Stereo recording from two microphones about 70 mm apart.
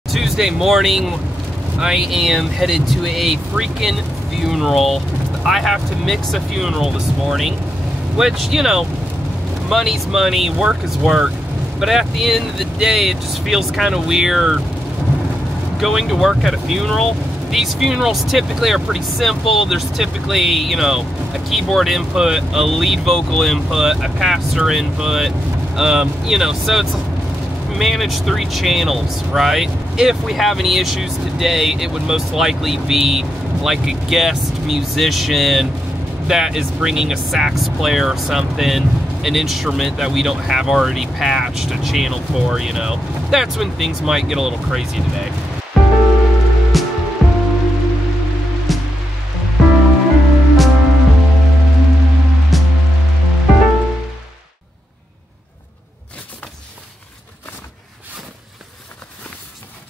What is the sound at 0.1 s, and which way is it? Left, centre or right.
Speech, centre.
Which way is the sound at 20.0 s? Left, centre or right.
Centre.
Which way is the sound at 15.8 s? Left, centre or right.
Centre.